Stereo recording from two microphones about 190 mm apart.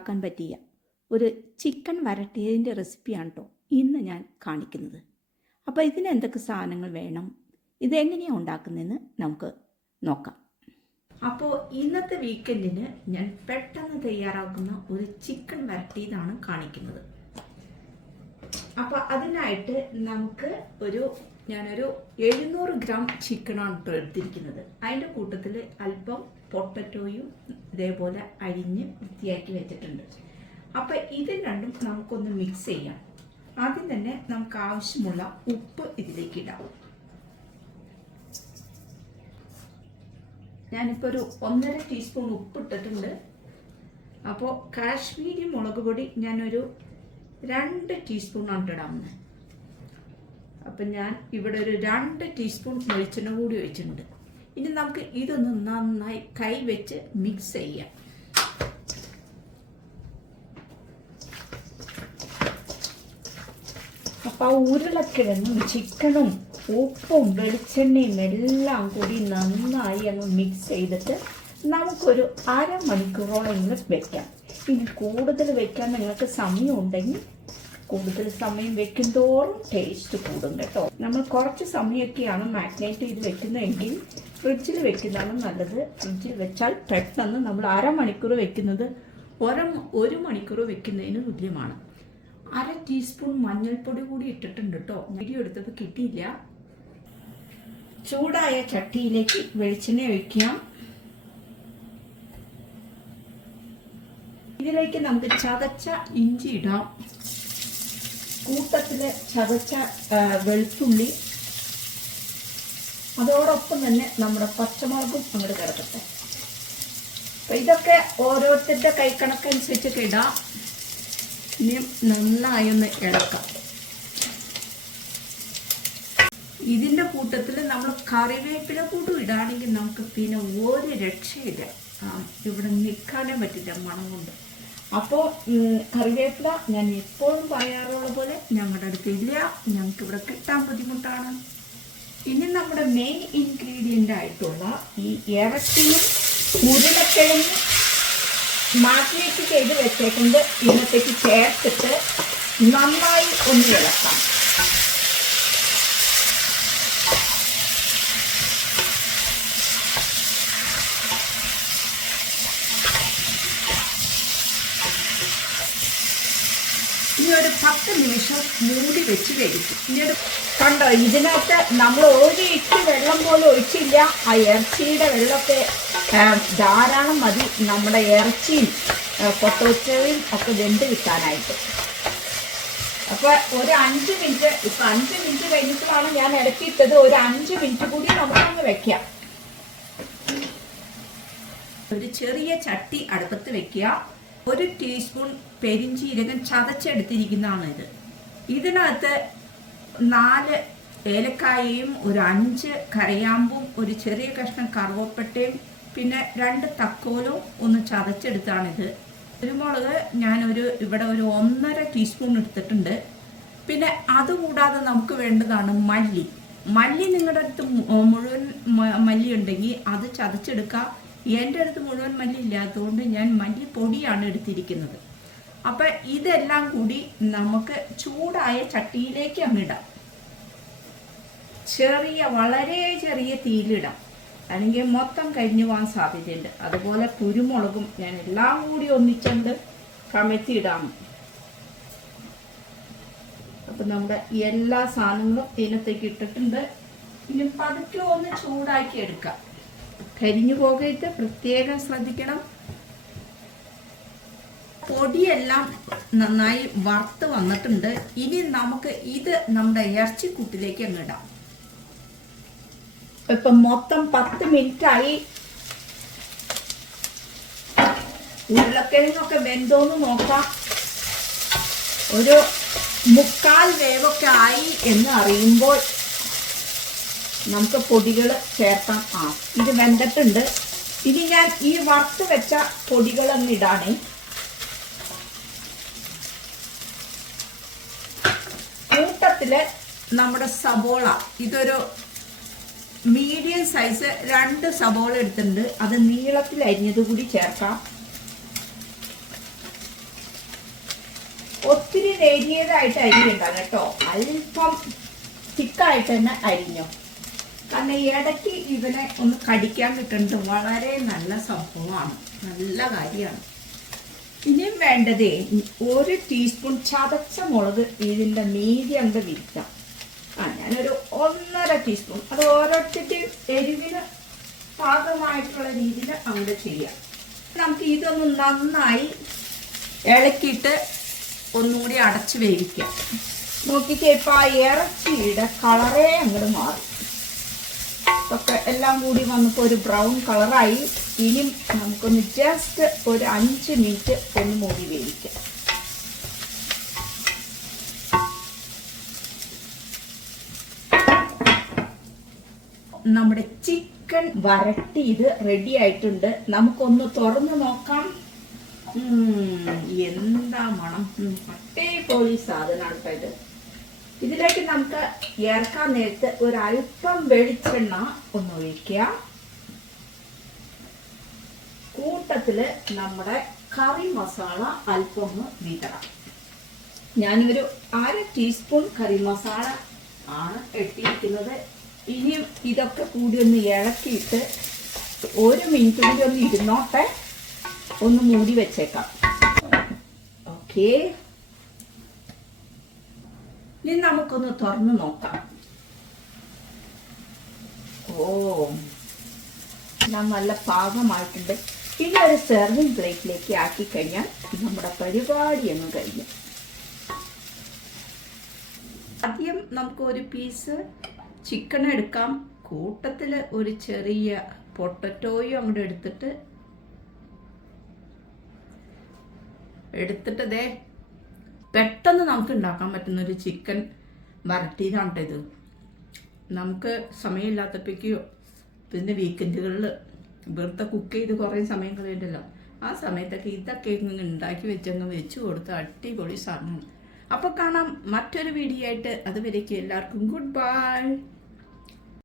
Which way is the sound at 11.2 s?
65° left (ahead or behind).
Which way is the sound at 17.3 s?
35° left (ahead or behind).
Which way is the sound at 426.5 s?
55° left (ahead or behind).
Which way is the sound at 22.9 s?
55° left (ahead or behind).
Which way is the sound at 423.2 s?
55° left (ahead or behind).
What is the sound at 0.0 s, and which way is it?
A woman's voice, 5° left (ahead or behind).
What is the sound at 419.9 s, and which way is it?
Speech, 60° left (ahead or behind).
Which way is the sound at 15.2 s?
60° left (ahead or behind).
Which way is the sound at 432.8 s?
55° left (ahead or behind).